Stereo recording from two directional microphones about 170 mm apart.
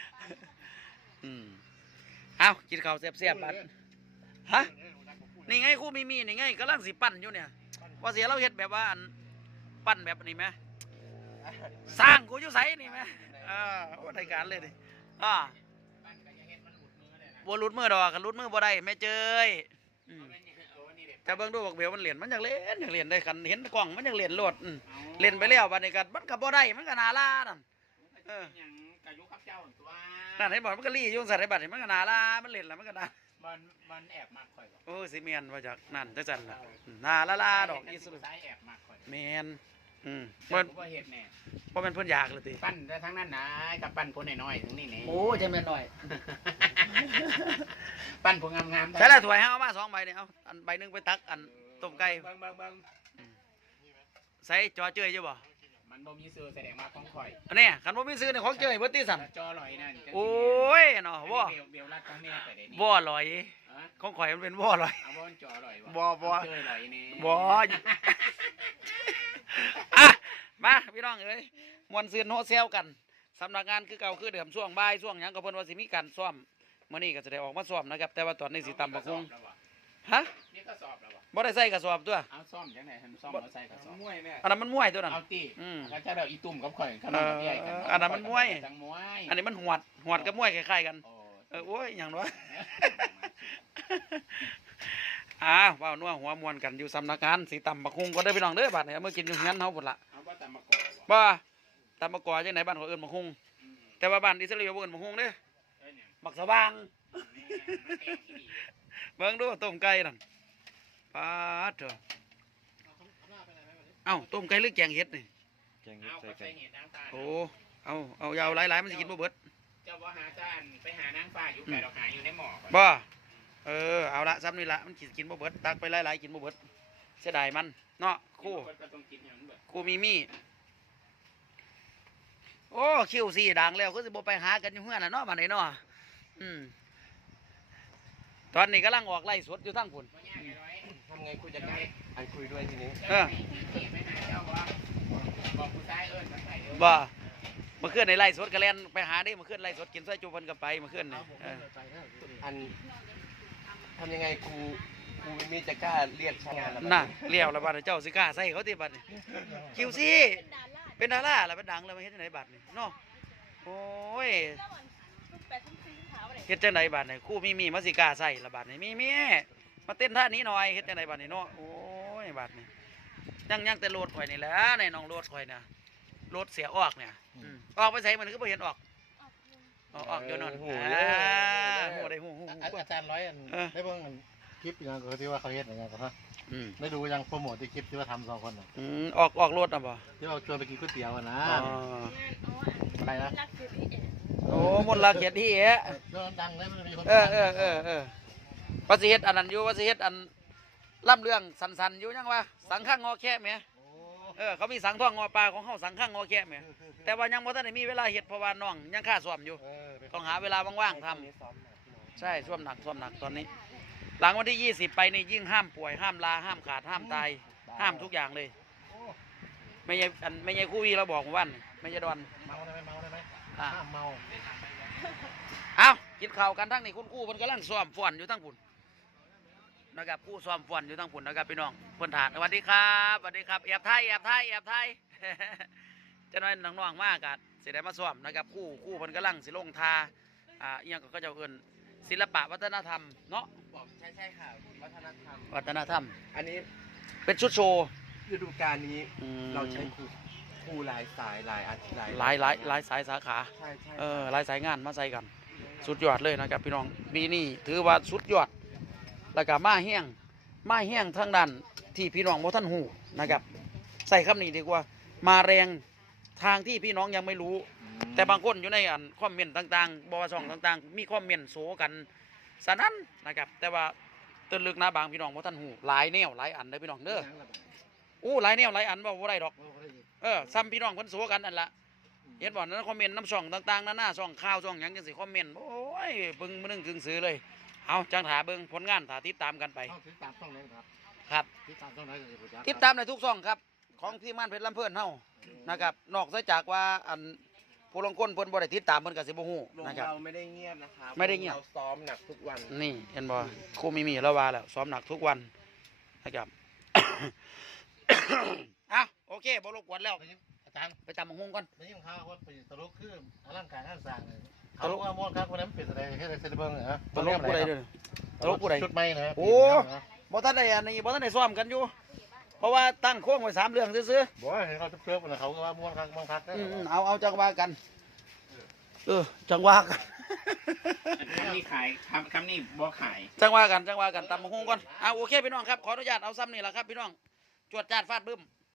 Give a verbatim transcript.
อืมเอากินข้าวเสียบๆบัดฮะนี่ไงคู่มีมีนี่ไงกำลังสิปั่นอยู่เนี่ยว่าเสียเราเห็ดแบบว่าอันปั่นแบบนี้ไหมสร้างกูอยู่ใส่นี่ไหมเออว่าในการเลยดิอ่าบัวรุดมือดอกกันรุดมือบัวได้ไม่เจยจะเบิ่งดูบอกเบลมันเหรียญมันอยากเล่นอยากเล่นได้กันเห็นกล่องมันอยากเล่นโลดเล่นไปแล้วบัดนี้กันมันกับบัวได้มันกับนาลานั่นเออนั่นให้บอกมันก็รียุ่งสัตว์ให้บัดนี้มันกับนาลามันเล่นแล้วมันกับนามันมันแอบมากค่อยโอ้สิเมียนมาจากนั่นจังจันละนาลาลาดอกอีสุดแอบมากค่อยเมียนอืมเพิ่นเห็ดแน่เพราะมันเพิ่นอยากเลยติปั้นแต่ทั้งนั้นนะกับปั้นพวกน้อยๆทั้งนี้นี่โอ้จะเมียนหน่อยปั้นพวกงามๆใช่แล้วถวยให้เอามาสองใบเนี่ยเอาอันใบหนึ่งไปตักอันต้มไก่เบิ่งเบิ่งเบิ่งใส่จอเจยอยู่บ่มันบ่มีซื้อแสดงมาของข่อยอันนี้คันบ่มีซื้อเนี่ยของเจยเบิดตีสั่นจอลอยนั่นโอ้ยเนาะบ่เบลรัดของแม่ไปได้นี่บ่ลอยของข่อยมันเป็นบ่ลอยเอาบ่จอลอยบ่บ่เจยลอยนี่บ่อ่ะมาพี่น้องเอ้ยมวนซื่นโฮเซลกันสำนักงานคือเก่าคือเดิมช่วงบ่ายช่วงหยังก็เพิ่นว่าสิมีการซ้อมมื้อนี้ก็จะได้ออกมาซ้อมนะครับแต่ว่าตอนนี้สิตำบักหุ่งฮะนี่ก็สอบแล้วบ่ได้ใส่กระสอบตัวเอาซ้อมจังได๋หั่นซ้อมบ่ใส่กระสอบมวยแม่อันนั้นมันมวยตัวนั้นเอาติอืมก็จะได้อีตุ่มกับข่อยกันใหญ่กันอันนั้นมันมวยอันนี้มันหวดหวดกับมวยคล้ายๆกันเออโอ้ยหยังวะอ้าวว้าวนัวหัวมวนกันอยู่สำนักงานสีตำบักหุ่งก็ได้พี่น้องเด้อบัดนี้เมื่อกินอยู่งั้นเฮาพุ่นล่ะเอาบ่ตำบักกอบ่ตำบักกอจังได๋บ้านเขาเอิ้นบักหุ่งแต่ว่าบ้านอิสราเอลบ่เอิ้นบักหุ่งเด้อบักสว่างเบิ่งดูต้มไก่นั่นปาดเถอะเอ้าต้มไก่หรือแกงเห็ดนี่แกงเห็ดใส่ไก่โอ้เอาเอายาวหลายๆมันสิกินบ่เบิดเจ้าบ่หาจานไปหานางฟ้าอยู่ไก่ดอกหายอยู่ในหม้อบ่เออเอาละซ้ำนี่ละมันกินบ่เบิดตักไปหลายๆกินบ่เบิดเสียดายมันเนาะคู่คู่มีมี่โอ้คิวสี่ดังแล้วก็สิบ่ไปหากันอยู่เฮือนน่ะเนาะบัดนี้เนาะอืมตอนนี้กำลังออกไล่สดอยู่ทั้งฝุ่นทำไงคุยจะได้อันคุยด้วยทีนี้เออบ่มาขึ้นในไล่สดกระเล่นไปหาได้มาขึ้นไล่สดกินไส้จูบันกับไปมาขึ้นนี่อันทำยังไงครูครูมีจะกล้าเรียกงานแล้วน่ะเรียกแล้วบัดเจ้าสิกล้าใส่เขาที่บัดนี่คิวซี่เป็นดาราแล้วเป็นดังแล้วมาเฮ็ดที่ไหนบัดนี่เนาะโอ้ยเฮ็ดจังได๋บัดนี่ครูมีมีมาสิกล้าใส่ละบัดนี่มีมีมาเต้นท่านี้หน่อยเฮ็ดจังได๋บัดนี่เนาะโอ้ยบัดนี่ยังยังแต่โลดข่อยนี่แหละในน้องโลดข่อยน่ะโลดเสียออกเนี่ยออกไปใส่มันคือบ่เห็นออก ออกอยู่นั่นอ่าหูได้หูหูอาจารย์ร้อยอันได้เบิ่งคลิปอย่างก็ที่ว่าเขาเฮ็ดอย่างเงี้ยครับได้ดูยังโปรโมทที่คลิปที่ว่าทำสองคนอ่ะออกออกรถอ่ะป่ะที่เราชวนไปกินก๋วยเตี๋ยวนะอะไรนะโอ้มนต์รักเกียรติเอ๋โดนดังเลยมันมีคนเออเออเออเออภาษีเฮ็ดอันนั้นอยู่ภาษีเฮ็ดอันล่ำเรื่องสันๆอยู่ยังวะสังข้างงอแค่ไหมเออเขามีสังท่องงอปลาของเขาสังข้างงอแค่ไหมแต่ว่ายังบ่ทันได้มีเวลาเฮ็ดเพราะว่าน้องยังค่าซ้อมอยู่ต้องหาเวลาว่างๆทำใช่ซ้อมหนักซ้อมหนักตอนนี้หลังวันที่ยี่สิบไปนี่ยิ่งห้ามป่วยห้ามลาห้ามขาดห้ามตายห้ามทุกอย่างเลยไม่ใช่อันไม่ใช่คู่วีเราบอกว่าไม่ใช่ดอนเมาได้ไหมเมาได้ไหมห้ามเมาเอากินข้าวกันทั้งนี้คุณคู่มันกำลังซ้อมฝนอยู่ทั้งปุ่นนะครับคู่ซ้อมฝนอยู่ทั้งปุ่นนะครับพี่น้องเพื่อนถามสวัสดีครับสวัสดีครับแอบไทยแอบไทยแอบไทยจะน้อยน้องๆมากกันเสียดายมาซ้อมนะครับคู่คู่มันกำลังสิลงทาอ่ายังก็จะเอิ้นศิลปะวัฒนธรรมเนาะใช่ใช่ค่ะวัฒนธรรมวัฒนธรรมอันนี้เป็นชุดโชว์ฤดูกาลนี้เราใช้ครูครูหลายสายหลายอาชีพหลายหลายหลายหลายสายสาขาใช่ใช่เออหลายสายงานมาใส่กันสุดยอดเลยนะครับพี่น้องปีนี้ถือว่าสุดยอดแล้วก็มาแห้งมาแห้งทางด้านที่พี่น้องบ่ท่านหูนะครับใส่คำนี้ดีกว่ามาแรงทางที่พี่น้องยังไม่รู้แต่บางคนอยู่ในอันคอมเมนต์ต่างๆบวช่องต่างๆมีคอมเมนต์โซกันสนั่นนะครับแต่ว่าตื่นลึกนะบางพี่น้องบ่ท่านหูหลายแนวหลายอันเลยพี่น้องเด้ออู้หลายแนวหลายอันว่าบ่ได้ดอกเออซ้ำพี่น้องเพิ่นโซกันนั่นละเห็นบ่นั้นคอมเมนต์น้ำช่องต่างๆนั่นหน้าช่องข่าวช่องหยังจังสิคอมเมนต์โอ้ยเบิ่งมื้อนึงกึ่งซื้อเลยเอาจังถาเบิ่งผลงานถาติดตามกันไปติดตามช่องไหนครับครับติดตามช่องไหนติดตามในทุกช่องครับของทีมงานเพชรลำเพิ่นเฮานะครับนอกจากว่าอันผู้ลงก้นเพิ่นบ่ได้ติดตามเพิ่นก็สิบ่ฮู้นะครับเราไม่ได้เงียบนะครับไม่ได้เงียบเราซ้อมหนักทุกวันนี่เห็นบ่ครูมีมีแล้วว่าแล้วซ้อมหนักทุกวันนะครับอ่ะโอเคบ่รบกวนแล้วอาจารย์ไปตามหงก่อนได้ยินข่าวว่าไปตลกคืออลังการงานสร้างเลยตลกว่ามดครับวันนั้นเป็นอะไรให้ได้เซเลบเบิ้งเหรอตลกผู้ใดด้วยตลกผู้ใดชุดใหม่นะโอ้บ่ทันได้อันนี้บ่ทันได้ซ้อมกันอยู่เพราะว่าตั้งโค้งไว้สามเรื่องซื้อๆบ่ให้เขาเชิบๆนะเขาก็ว่าม่วนคักม่วนคักเอาเอาจังว่ากันเออจังว่ากันคำนี้ขายคำคำนี้บ่ขายจังว่ากันจังว่ากันตามหงก่อนเอาโอเคพี่น้องครับขออนุญาตเอาซ้ำนี่แหละครับพี่น้องจวดจาดฟาดบึ้ม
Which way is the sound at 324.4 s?
10° left (ahead or behind).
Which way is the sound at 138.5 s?
10° left (ahead or behind).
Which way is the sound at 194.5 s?
15° right (ahead or behind).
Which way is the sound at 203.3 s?
Centre (ahead or behind).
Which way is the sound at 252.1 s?
10° left (ahead or behind).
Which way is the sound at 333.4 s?
15° left (ahead or behind).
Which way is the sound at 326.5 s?
15° right (ahead or behind).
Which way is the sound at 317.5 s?
10° right (ahead or behind).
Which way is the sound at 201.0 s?
20° left (ahead or behind).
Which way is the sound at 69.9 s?
10° left (ahead or behind).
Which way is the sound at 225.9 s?
5° left (ahead or behind).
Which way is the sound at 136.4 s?
20° left (ahead or behind).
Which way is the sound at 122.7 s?
Centre (ahead or behind).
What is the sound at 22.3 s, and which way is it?
Speech, 25° left (ahead or behind).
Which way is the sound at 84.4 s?
10° left (ahead or behind).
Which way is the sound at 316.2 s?
20° left (ahead or behind).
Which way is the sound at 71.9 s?
15° left (ahead or behind).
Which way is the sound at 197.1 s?
15° right (ahead or behind).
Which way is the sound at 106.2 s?
10° right (ahead or behind).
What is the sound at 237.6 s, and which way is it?
A man's voice, 20° left (ahead or behind).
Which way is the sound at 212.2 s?
5° right (ahead or behind).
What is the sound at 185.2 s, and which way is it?
Speech, 25° left (ahead or behind).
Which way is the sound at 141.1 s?
40° right (ahead or behind).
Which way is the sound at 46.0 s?
10° left (ahead or behind).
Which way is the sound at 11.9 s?
5° left (ahead or behind).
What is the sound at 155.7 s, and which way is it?
Speech, centre (ahead or behind).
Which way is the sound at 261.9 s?
10° right (ahead or behind).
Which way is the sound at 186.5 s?
5° left (ahead or behind).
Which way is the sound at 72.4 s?
25° left (ahead or behind).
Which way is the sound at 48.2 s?
15° left (ahead or behind).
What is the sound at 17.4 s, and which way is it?
Speech, 10° right (ahead or behind).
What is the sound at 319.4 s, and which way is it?
A man's voice, 20° right (ahead or behind).